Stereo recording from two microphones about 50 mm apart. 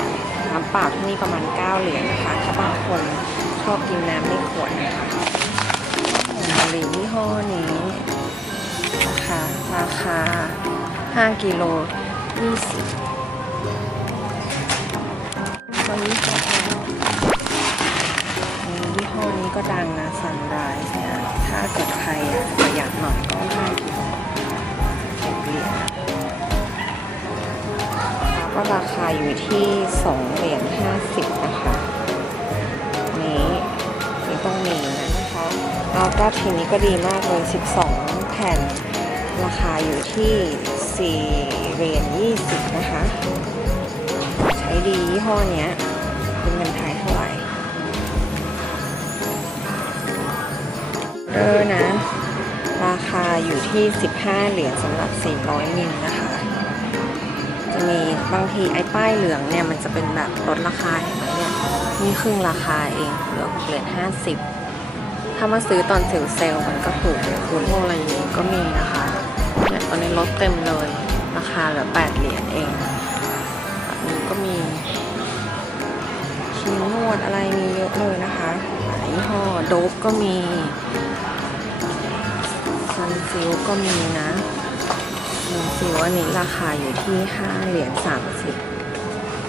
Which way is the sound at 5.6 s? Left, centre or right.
Centre.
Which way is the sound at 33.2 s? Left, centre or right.
Centre.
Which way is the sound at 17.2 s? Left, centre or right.
Centre.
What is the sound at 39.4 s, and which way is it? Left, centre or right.
Speech, centre.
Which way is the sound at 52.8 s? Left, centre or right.
Centre.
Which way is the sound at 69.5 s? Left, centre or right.
Centre.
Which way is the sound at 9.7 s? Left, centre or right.
Centre.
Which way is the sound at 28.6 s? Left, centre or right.
Centre.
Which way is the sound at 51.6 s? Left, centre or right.
Centre.